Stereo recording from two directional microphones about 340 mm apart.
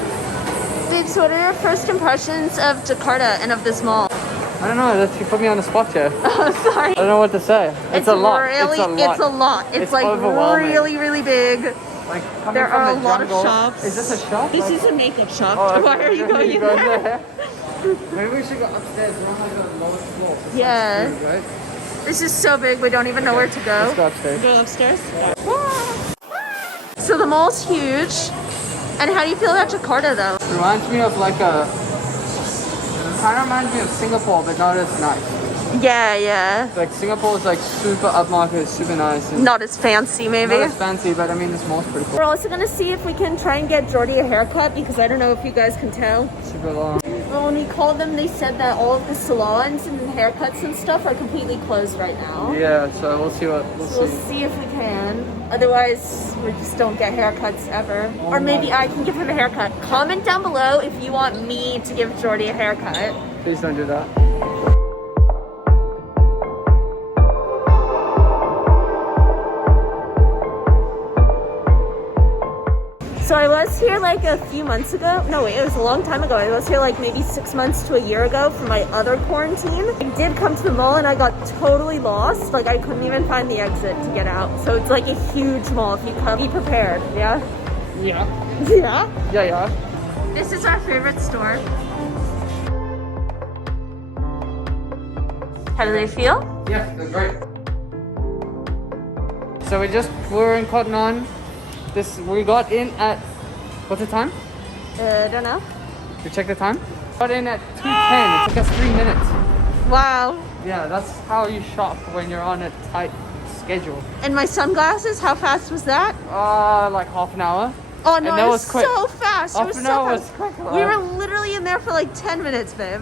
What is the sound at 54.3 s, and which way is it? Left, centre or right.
A woman's voice, centre.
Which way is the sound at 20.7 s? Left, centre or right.
Centre.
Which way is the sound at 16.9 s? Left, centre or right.
Centre.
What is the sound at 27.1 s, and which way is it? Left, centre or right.
A woman's voice, centre.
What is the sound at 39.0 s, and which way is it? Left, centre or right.
A woman's voice, centre.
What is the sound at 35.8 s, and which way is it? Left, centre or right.
A woman's voice, centre.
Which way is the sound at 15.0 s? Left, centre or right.
Centre.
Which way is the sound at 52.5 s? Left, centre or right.
Centre.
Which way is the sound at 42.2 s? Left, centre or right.
Centre.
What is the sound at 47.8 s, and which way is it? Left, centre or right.
A woman's voice, centre.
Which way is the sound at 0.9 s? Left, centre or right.
Centre.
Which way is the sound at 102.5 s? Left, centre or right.
Centre.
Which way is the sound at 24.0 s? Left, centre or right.
Right.